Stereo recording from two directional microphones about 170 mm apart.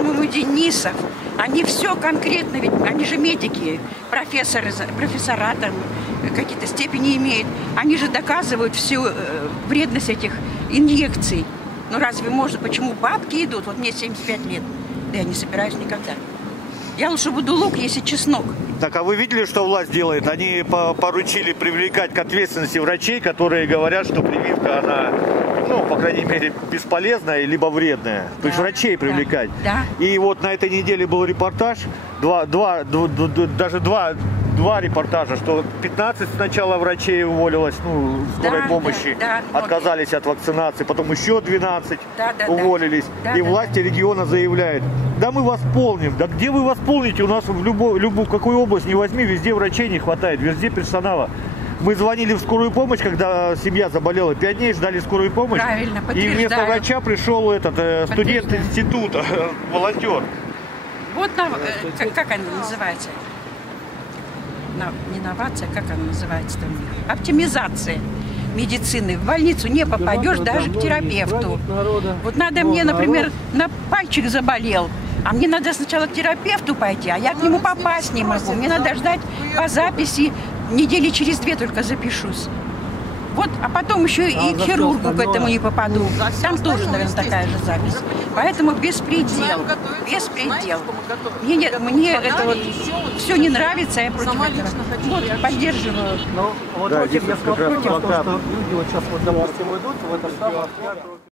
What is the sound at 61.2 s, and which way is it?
Speech, centre (ahead or behind).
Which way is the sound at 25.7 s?
10° left (ahead or behind).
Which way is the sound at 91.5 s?
5° left (ahead or behind).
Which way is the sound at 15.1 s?
5° left (ahead or behind).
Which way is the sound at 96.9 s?
15° left (ahead or behind).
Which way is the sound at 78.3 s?
20° right (ahead or behind).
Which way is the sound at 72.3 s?
Centre (ahead or behind).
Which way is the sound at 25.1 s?
30° left (ahead or behind).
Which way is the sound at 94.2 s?
20° right (ahead or behind).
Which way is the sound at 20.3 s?
20° left (ahead or behind).